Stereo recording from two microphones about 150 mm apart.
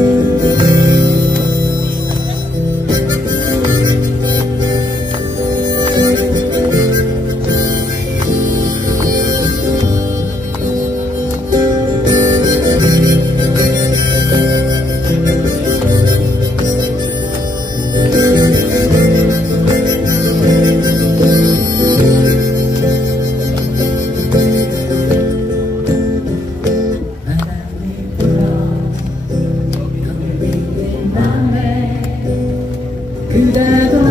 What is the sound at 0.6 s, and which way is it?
Music, 30° right (ahead or behind).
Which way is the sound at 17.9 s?
30° right (ahead or behind).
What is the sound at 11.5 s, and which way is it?
Music, 30° right (ahead or behind).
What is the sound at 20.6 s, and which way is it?
Music, 25° right (ahead or behind).